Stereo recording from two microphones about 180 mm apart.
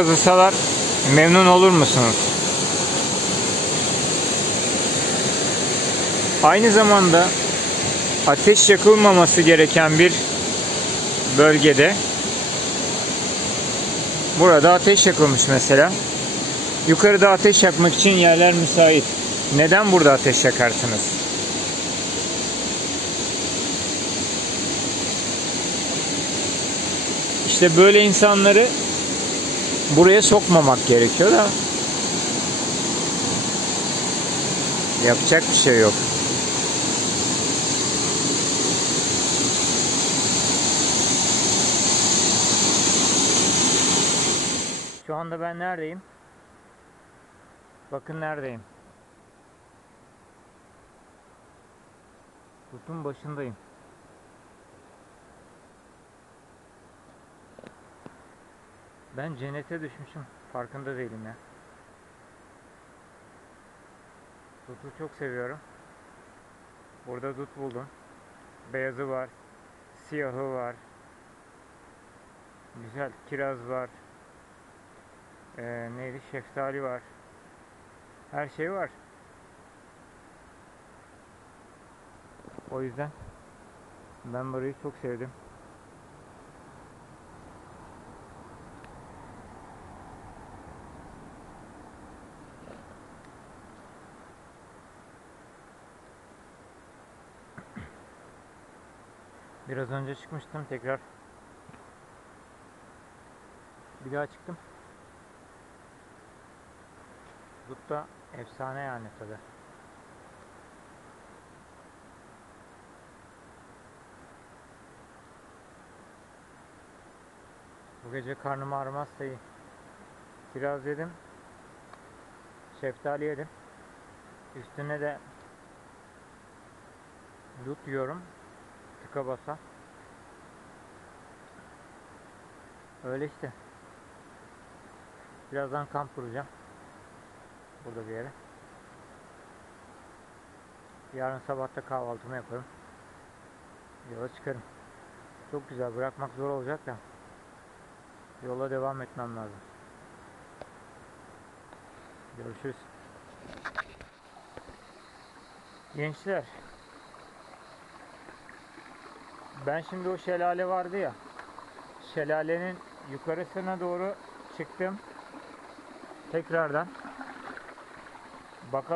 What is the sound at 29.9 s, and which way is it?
Speech, 25° right (ahead or behind).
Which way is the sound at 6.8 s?
15° right (ahead or behind).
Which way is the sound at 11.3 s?
Centre (ahead or behind).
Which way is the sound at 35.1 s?
20° right (ahead or behind).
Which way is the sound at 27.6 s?
30° right (ahead or behind).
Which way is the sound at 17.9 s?
40° right (ahead or behind).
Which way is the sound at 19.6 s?
20° right (ahead or behind).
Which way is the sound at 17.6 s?
25° right (ahead or behind).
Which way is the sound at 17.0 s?
15° right (ahead or behind).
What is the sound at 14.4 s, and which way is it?
Speech, 20° right (ahead or behind).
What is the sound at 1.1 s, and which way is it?
Speech, centre (ahead or behind).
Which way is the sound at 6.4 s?
Centre (ahead or behind).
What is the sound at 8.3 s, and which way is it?
Speech, 15° right (ahead or behind).